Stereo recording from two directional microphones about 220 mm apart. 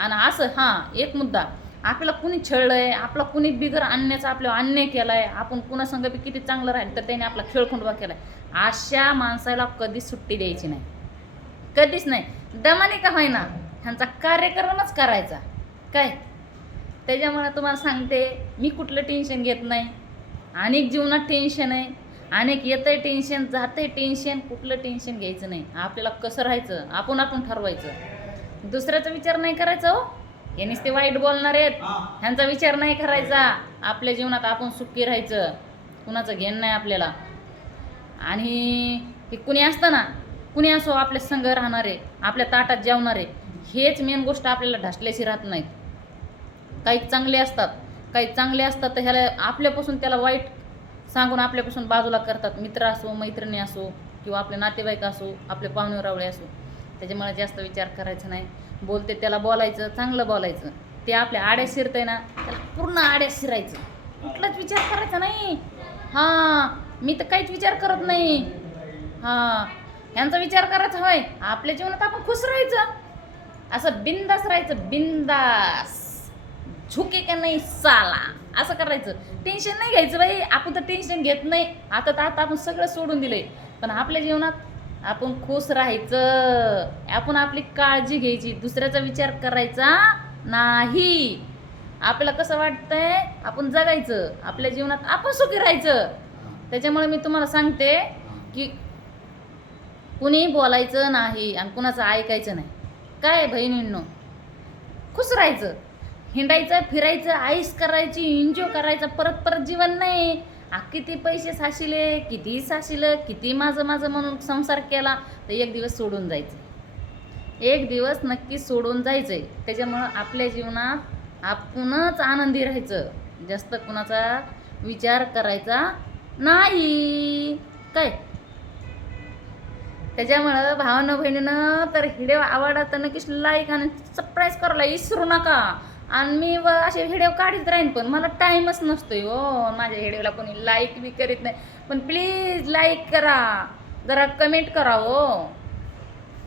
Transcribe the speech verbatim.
आणि असं हां एक मुद्दा, आपल्याला कुणी छळलं आहे, आपला कुणी बिगर आणण्याचा आपल्याला अन्याय केला आहे, आपण कुणासंग बी किती चांगलं राहील तर त्याने आपला खेळखंडोबा केला आहे, अशा माणसाला कधीच सुट्टी द्यायची नाही, कधीच नाही. दमाने का होईना ह्यांचा कार्यक्रमच करायचा काय. त्याच्यामुळे तुम्हाला सांगते मी कुठलं टेन्शन घेत नाही. अनेक जीवनात टेन्शन आहे, अनेक येतं आहे टेन्शन, जातं आहे टेन्शन, कुठलं टेन्शन घ्यायचं नाही. आपल्याला कसं राहायचं आपण आपण ठरवायचं, दुसऱ्याचा विचार नाही करायचा. हो हे नुसते वाईट बोलणार आहेत ह्यांचा विचार नाही करायचा. आपल्या जीवनात आपण सुखी राहायचं, कुणाचं घेणं नाही आपल्याला. आणि हे कुणी असतं ना, कुणी असो आपल्या संग राहणारे, आपल्या ताटात जेवणारे, हेच मेन गोष्ट आपल्याला ढासल्याशी राहत नाहीत. काही चांगले असतात, काही चांगले असतात तर ह्याला आपल्यापासून त्याला वाईट सांगून आपल्यापासून बाजूला करतात. मित्र असो, मैत्रिणी असो, किंवा आपले नातेवाईक असो, आपले पाहुणे रावळे असो. त्याच्यामुळे जास्त विचार करायचा नाही. बोलते त्याला बोलायचं, चांगलं बोलायचं. ते आपल्या आड्या शिरतंय ना त्याला पूर्ण आड्या शिरायचं, कुठलाच विचार करायचा नाही. हां मी तर काहीच विचार करत नाही. हां यांचा विचार करायचा होय, आपल्या जीवनात आपण खुश राहायचं, असं बिंदास राहायचं, बिंदास, झुके का नाही साला असं करायचं. टेन्शन नाही घ्यायचं बाई, आपण तर टेन्शन घेत नाही. आता तर आता आपण सगळं सोडून दिलंय, पण आपल्या जीवनात आपण खुश राहायचं, आपण आपली काळजी घ्यायची, दुसऱ्याचा विचार करायचा नाही. आपल्याला कसं वाटतंय आपण जगायचं, आपल्या जीवनात आपण सुखी राहायचं. त्याच्यामुळे मी तुम्हाला सांगते की कुणी बोलायचं नाही आणि कुणाचं ऐकायचं नाही. काय बहिणींनो, खुश राहायचं, हिंडायचं, फिरायचं, आईस करायची, एन्जॉय करायचं. परत परत जीवन नाही. किती पैसे साशिले, किती साशिलं, किती माझं माझं म्हणून संसार केला तर एक दिवस सोडून जायचं, एक दिवस नक्की सोडून जायचं आहे. त्याच्यामुळं आपल्या जीवनात आपणच आनंदी राहायचं, जास्त कुणाचा विचार करायचा नाही काय. त्याच्यामुळं भावानं बहिणीनं तर व्हिडिओ आवडला तर नक्कीच लाईक आणि सबस्क्राईब करायला विसरू नका. आणि मी व असे व्हिडिओ काढत राहीन, पण मला टाईमच नसतोय हो, माझ्या व्हिडिओला कोणी लाईक बी करीत नाही. पण प्लीज लाईक करा, जरा कमेंट करा हो.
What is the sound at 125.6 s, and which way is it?
A woman's voice, 15° right (ahead or behind).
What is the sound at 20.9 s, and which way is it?
A woman's voice, 15° right (ahead or behind).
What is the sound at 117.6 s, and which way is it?
A woman's voice, 15° right (ahead or behind).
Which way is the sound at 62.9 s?
15° right (ahead or behind).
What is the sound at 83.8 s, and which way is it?
A woman's voice, 15° right (ahead or behind).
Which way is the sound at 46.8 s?
15° right (ahead or behind).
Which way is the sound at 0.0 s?
15° right (ahead or behind).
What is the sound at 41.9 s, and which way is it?
A woman's voice, 15° right (ahead or behind).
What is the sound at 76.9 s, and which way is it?
A woman's voice, 15° right (ahead or behind).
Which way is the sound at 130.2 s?
15° right (ahead or behind).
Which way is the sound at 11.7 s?
15° right (ahead or behind).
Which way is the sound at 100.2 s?
15° right (ahead or behind).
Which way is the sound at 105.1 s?
15° right (ahead or behind).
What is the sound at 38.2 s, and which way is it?
A woman's voice, 15° right (ahead or behind).